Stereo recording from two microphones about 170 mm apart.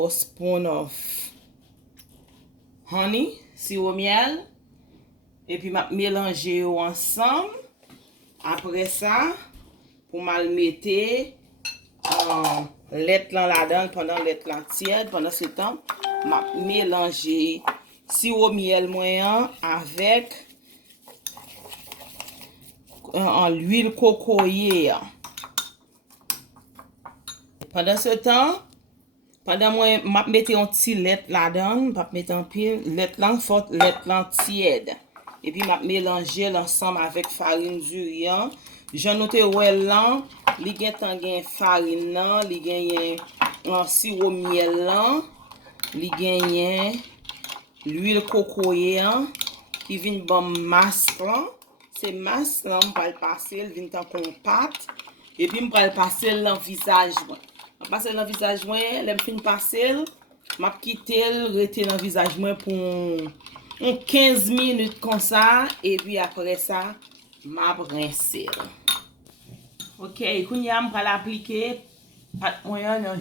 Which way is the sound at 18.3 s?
65° right (ahead or behind).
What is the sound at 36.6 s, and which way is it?
Dishes, 65° right (ahead or behind).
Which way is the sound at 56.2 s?
55° right (ahead or behind).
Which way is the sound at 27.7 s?
70° right (ahead or behind).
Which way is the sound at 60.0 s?
45° right (ahead or behind).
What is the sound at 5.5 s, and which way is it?
Speech, 60° right (ahead or behind).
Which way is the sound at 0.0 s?
60° right (ahead or behind).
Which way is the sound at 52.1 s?
60° right (ahead or behind).